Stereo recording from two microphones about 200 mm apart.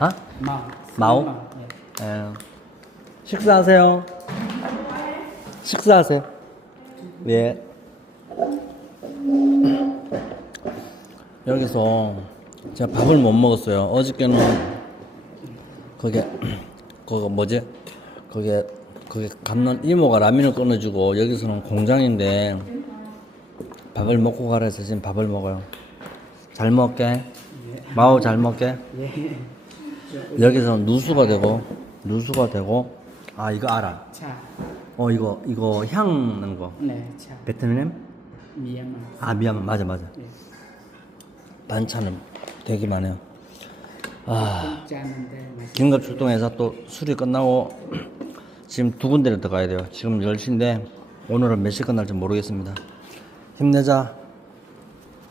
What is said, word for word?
아? 마. 마오? 마. 예. 에. 식사하세요. 식사하세요. 예. 여기서 제가 밥을 못 먹었어요. 어저께는 그게 그거 뭐지? 그게 그게 갔는 이모가 라면을 끊어주고 여기서는 공장인데 밥을 먹고 가라 해서 지금 밥을 먹어요. 잘 먹게. 예. 마오 잘 먹게. 예. 여기서는 누수가 되고 누수가 되고 아 이거 알아. 차. 어 이거 이거 향 나는 거. 네. 차. 베트남? 미얀마. 아 미얀마 맞아 맞아. 예. 반찬은 되기만 해요. 아 긴급 출동해서 또 술이 끝나고 지금 두 군데를 더 가야 돼요. 지금 열 시인데 오늘은 몇 시 끝날지 모르겠습니다. 힘내자.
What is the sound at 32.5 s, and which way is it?
Speech, 15° left (ahead or behind).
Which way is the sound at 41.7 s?
20° left (ahead or behind).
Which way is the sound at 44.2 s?
5° left (ahead or behind).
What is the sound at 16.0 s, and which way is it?
Speech, 20° left (ahead or behind).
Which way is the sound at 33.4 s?
15° right (ahead or behind).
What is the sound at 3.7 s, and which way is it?
Speech, 40° left (ahead or behind).